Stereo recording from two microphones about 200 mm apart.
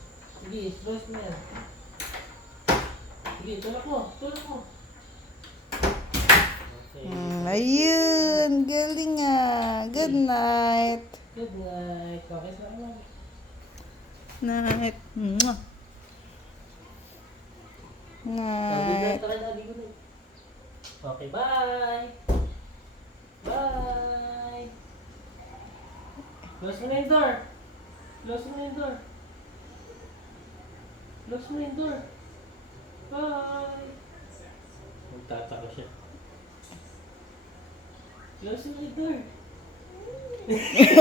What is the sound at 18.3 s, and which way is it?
A child's voice, 30° left (ahead or behind).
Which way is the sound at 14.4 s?
40° left (ahead or behind).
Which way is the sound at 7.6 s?
35° right (ahead or behind).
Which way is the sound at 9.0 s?
20° left (ahead or behind).